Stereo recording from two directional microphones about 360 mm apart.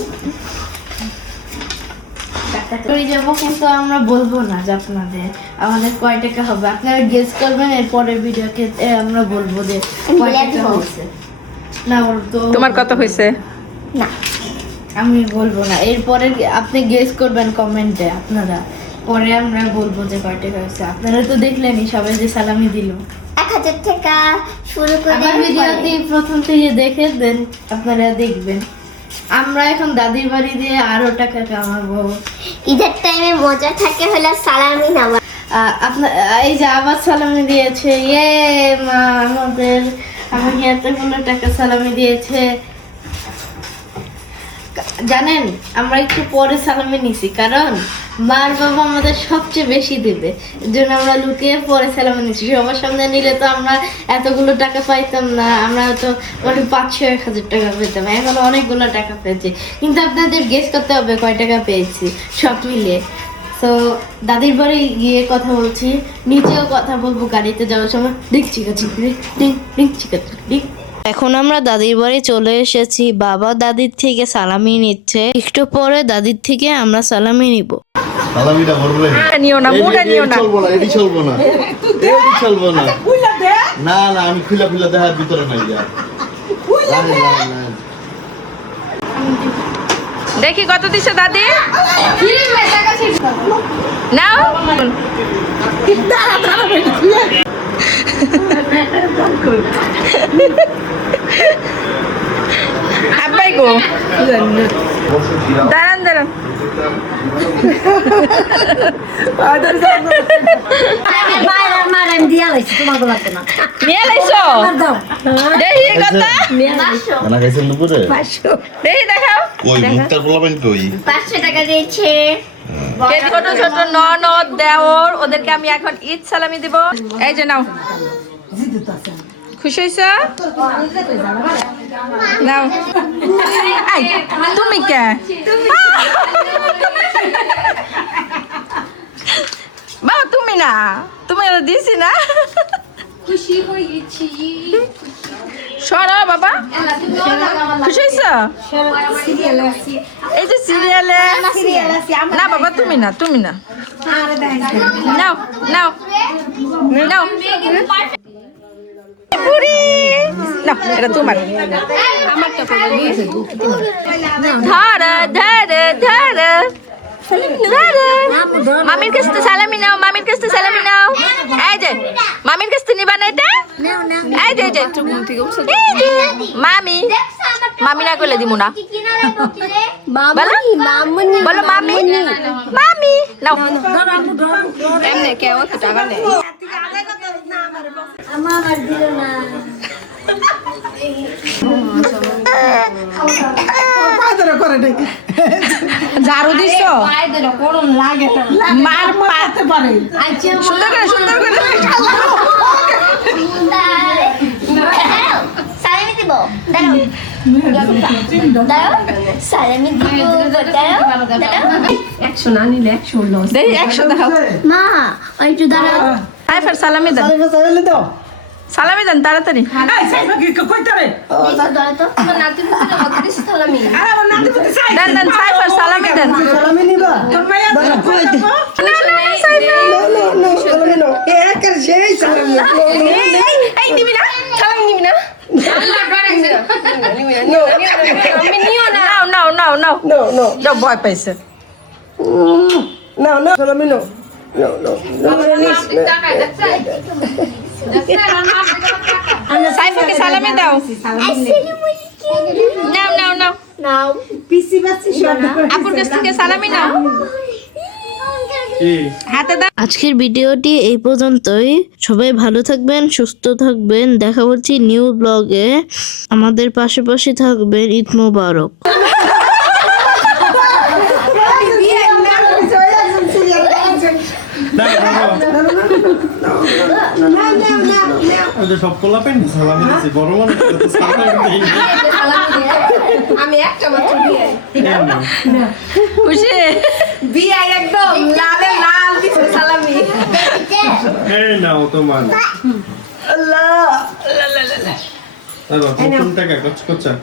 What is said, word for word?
চলে যাবো, কিন্তু আমরা বলবো না যে আপনাদের আমাদের কয় টাকা হবে, আপনারা গেস করবেন। এরপরে ভিডিওতে আমরা বলবো যে কয় টাকা হয়েছে। না বলতো তোমার কত হয়েছে না আমি বলবো না, এরপরে আপনি গেস করবেন কমেন্টে আপনারা, পরে আমরা বলবো যে কয় টাকা হয়েছে। আপনারা তো দেখলেনই সবাই যে সালামি দিল এক হাজার টাকা শুরু করে ভিডিওটি প্রথম থেকে দেখে দেন, আপনারা দেখবেন। আমরা এখন দাদির বাড়ি দিয়ে আরো টাকা কামাবো। ঈদের টাইমে মজা থাকে হলো সালামি নেওয়া। আপনার এই যে আবার সালামি দিয়েছে, ইয়ে মা আমাদের আমাকে এতগুলো টাকা সালামি দিয়েছে। জানেন আমরা একটু পরে সালামি নিছি, কারণ মার বাবা আমাদের সবচেয়ে বেশি দেবে, এর জন্য আমরা লুকিয়ে পরে সালামি নিচ্ছি। সবার সামনে নিলে তো আমরা এতগুলো টাকা পাইতাম না, আমরা তো মানে পাঁচশো এক হাজার টাকা পেতাম, এখন অনেকগুলো টাকা পেয়েছি। কিন্তু আপনাদের গেস করতে হবে কয় টাকা পেয়েছি সব মিলিয়ে। তো দাদির বাড়ি গিয়ে কথা বলছি, নিচেও কথা বলবো গাড়িতে যাওয়ার সময়। এখন আমরা দাদির বাড়ি চলে এসেছি, বাবা দাদির থেকে সালামি নিচ্ছে, একটু পরে দাদির থেকে আমরা সালামি নিব। সালামিটা ভরবে নিও না, মোটা নিও না, চলবো না, এডি চলবো না, এডি চলবো না, খুলে দে না না আমি খুলে খুলে দেখার ভিতরে নাই যা, খুলে দে দেখি কত দিছে দাদি। কি টাকা ছিল নাও কিটা খারাপ হইছে আব্বাই গো দাঁড়ান দাঁড়ান ছোট ছোট ননদ দেওর ওদেরকে আমি এখন ঈদ সালামি দিব। এই যে নাও, খুশি হয়েছ? নাও তুমি কে বাবা, তুমি না, তুমি দিছি না, খুশি হয়েছি। সরা বাবা, খুশি হয়েছ? এই যে সিরিয়ালে না বাবা, তুমি না, তুমি না, নাও নাও নাও পুরি না, এটা তোমার। ধর ধর ধর মামির কাছে সালামি নাও, মামির কাছে সালামি নাও। এই যে মামির কাছে নিবা না এটা, এই যে মামি মামি না করলে দিব না, বলো মামি মামি নাও। এমনি কেউ তো টাকা নেই আমার দিল না। ঝাড়ু দিছ মার মারতে পারে, সুন্দর করে সুন্দর করে সালামি দিব। সালামি দিব একশো না নিলে একশো একশো দেখাও মা। একটু দাঁড়াও, সালামি দেন, সালামি দেন তাড়াতাড়ি। ভয় পাইছে না না সালামি নো সাইফাকে সালামি দাও। নাও নাও নাও নাও পিসি বাচ্চি আপুর কাছ থেকে সালামি নাও, হাতে দাও। আজকের ভিডিওটি এই পর্যন্তই, সবাই ভালো থাকবেন, সুস্থ থাকবেন, দেখা হচ্ছে নিউ ব্লগে। আমাদের পাশাপাশি থাকবেন। ঈদ মোবারক। সব পোলাপেন সালামি দিছি, বড় মনে আমি একটা মাত্র বিয়ে খুশি বিয়ে একদম লালে লাল দিছে সালামি। এই নাও তোমার আল্লাহ লা লা লা লা। তারপর কোন টাকা কচকচা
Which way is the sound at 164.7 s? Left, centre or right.
Centre.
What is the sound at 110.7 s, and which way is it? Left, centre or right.
Speech, centre.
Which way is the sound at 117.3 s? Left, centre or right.
Right.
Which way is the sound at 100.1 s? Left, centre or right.
Centre.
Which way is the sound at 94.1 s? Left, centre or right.
Centre.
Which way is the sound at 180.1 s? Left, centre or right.
Centre.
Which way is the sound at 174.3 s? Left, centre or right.
Centre.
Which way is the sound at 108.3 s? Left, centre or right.
Centre.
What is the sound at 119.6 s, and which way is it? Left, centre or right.
Speech, right.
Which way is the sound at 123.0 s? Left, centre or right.
Centre.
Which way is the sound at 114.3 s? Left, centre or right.
Centre.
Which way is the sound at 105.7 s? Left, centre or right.
Centre.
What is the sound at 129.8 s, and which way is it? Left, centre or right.
Speech, centre.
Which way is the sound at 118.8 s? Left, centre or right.
Centre.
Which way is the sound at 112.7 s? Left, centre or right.
Centre.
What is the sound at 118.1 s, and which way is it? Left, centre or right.
Speech, left.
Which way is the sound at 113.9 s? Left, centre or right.
Centre.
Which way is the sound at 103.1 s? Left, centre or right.
Centre.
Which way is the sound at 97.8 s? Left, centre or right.
Centre.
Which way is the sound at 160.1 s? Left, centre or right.
Centre.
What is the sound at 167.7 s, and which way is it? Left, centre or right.
A woman's voice, centre.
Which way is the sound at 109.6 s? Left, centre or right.
Centre.